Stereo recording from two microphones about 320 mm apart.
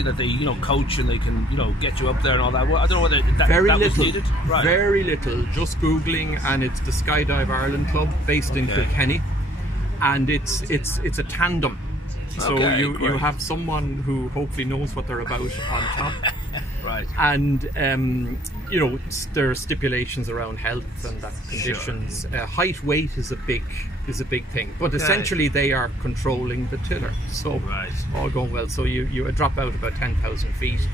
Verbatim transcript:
that they, you know, coach and they can, you know, get you up there and all that. Well, I don't know whether that, very that little, was needed. Right. Very little. Just googling, and it's the Skydive Ireland Club based okay. in Kilkenny, and it's it's it's a tandem. So okay, you great. you have someone who hopefully knows what they're about on top, right? And um, you know, there are stipulations around health and that conditions. Sure. Uh, height, weight is a big is a big thing, but okay. essentially they are controlling the tiller. So right. all going well. So you you drop out about ten thousand feet.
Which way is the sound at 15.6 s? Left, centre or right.
Centre.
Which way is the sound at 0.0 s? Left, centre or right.
Centre.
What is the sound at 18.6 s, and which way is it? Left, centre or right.
Speech, centre.